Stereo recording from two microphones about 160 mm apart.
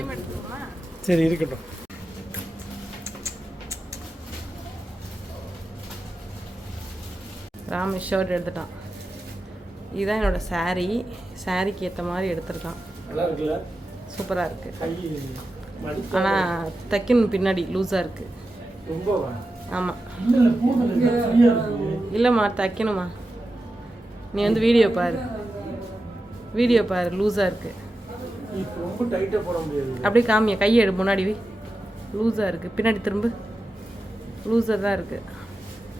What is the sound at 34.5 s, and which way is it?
Speech, 5° right (ahead or behind).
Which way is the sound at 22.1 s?
5° right (ahead or behind).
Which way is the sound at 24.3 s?
Centre (ahead or behind).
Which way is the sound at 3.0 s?
15° right (ahead or behind).